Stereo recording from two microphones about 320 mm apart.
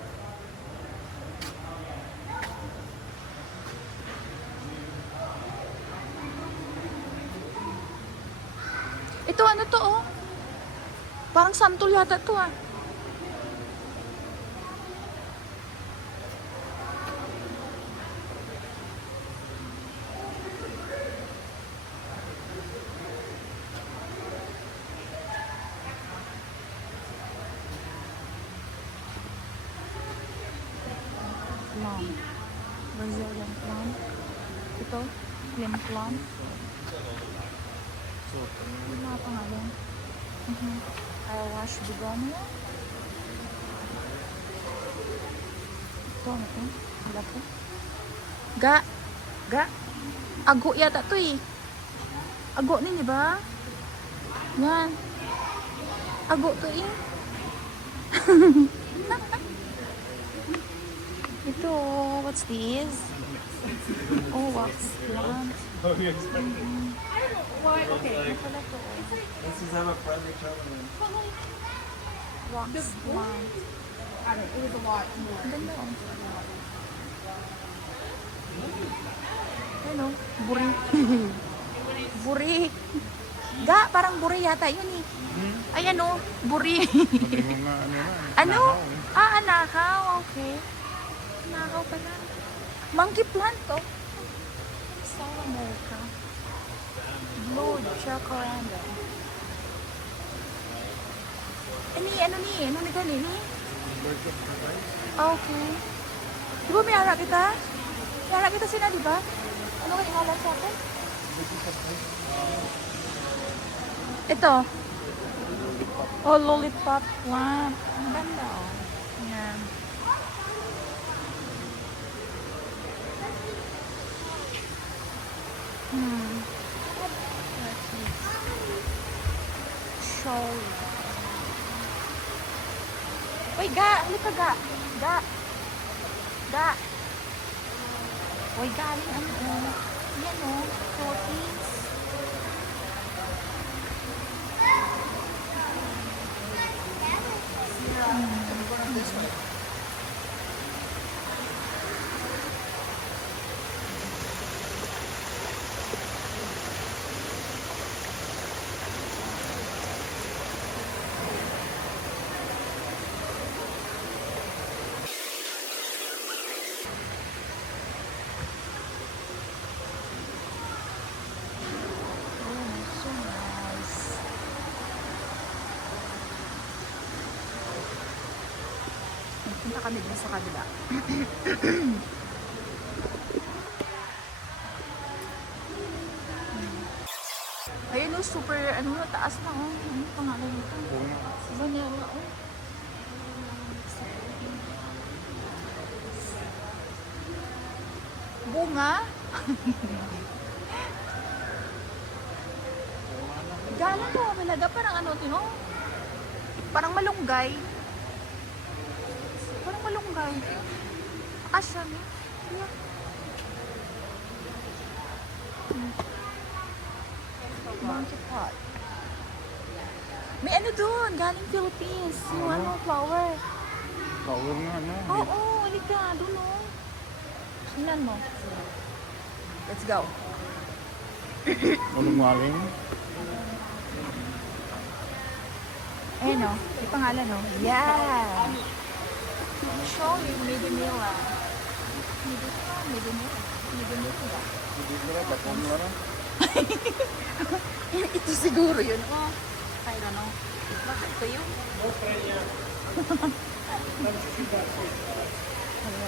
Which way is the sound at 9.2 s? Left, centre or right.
Centre.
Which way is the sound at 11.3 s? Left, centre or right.
Centre.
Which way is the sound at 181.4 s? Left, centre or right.
Centre.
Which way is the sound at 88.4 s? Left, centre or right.
Centre.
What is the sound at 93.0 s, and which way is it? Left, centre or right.
A woman's voice, centre.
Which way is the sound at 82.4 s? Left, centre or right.
Centre.